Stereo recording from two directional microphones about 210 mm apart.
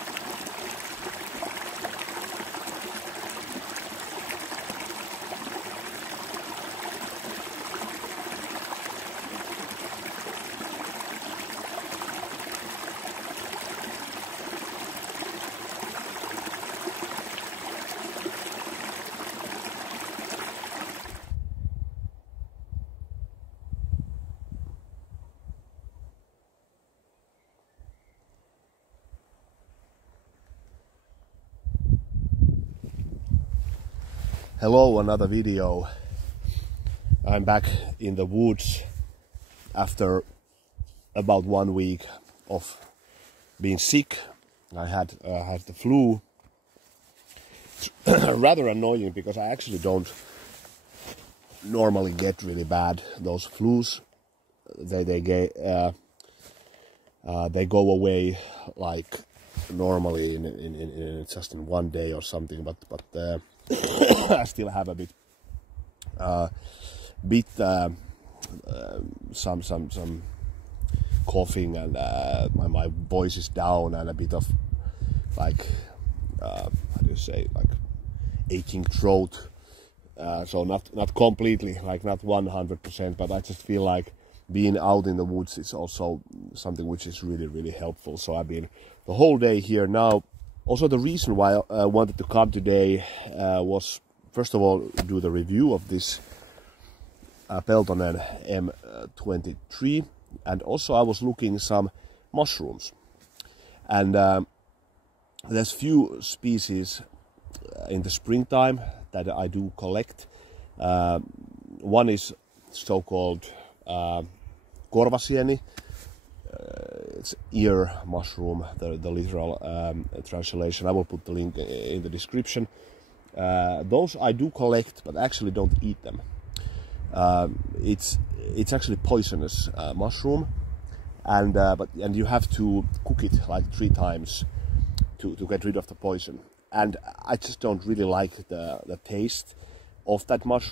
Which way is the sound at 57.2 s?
30° right (ahead or behind).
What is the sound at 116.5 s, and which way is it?
Burping, 25° right (ahead or behind).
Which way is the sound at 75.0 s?
25° right (ahead or behind).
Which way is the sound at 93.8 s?
25° right (ahead or behind).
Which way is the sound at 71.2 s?
30° right (ahead or behind).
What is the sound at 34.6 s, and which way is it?
Speech, 20° right (ahead or behind).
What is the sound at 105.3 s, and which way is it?
Speech, 25° right (ahead or behind).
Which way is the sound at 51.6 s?
10° right (ahead or behind).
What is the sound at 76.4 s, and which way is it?
Speech, 20° right (ahead or behind).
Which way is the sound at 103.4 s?
25° right (ahead or behind).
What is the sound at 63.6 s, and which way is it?
Speech, 35° right (ahead or behind).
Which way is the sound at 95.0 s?
20° right (ahead or behind).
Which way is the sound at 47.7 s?
30° right (ahead or behind).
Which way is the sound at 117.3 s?
25° right (ahead or behind).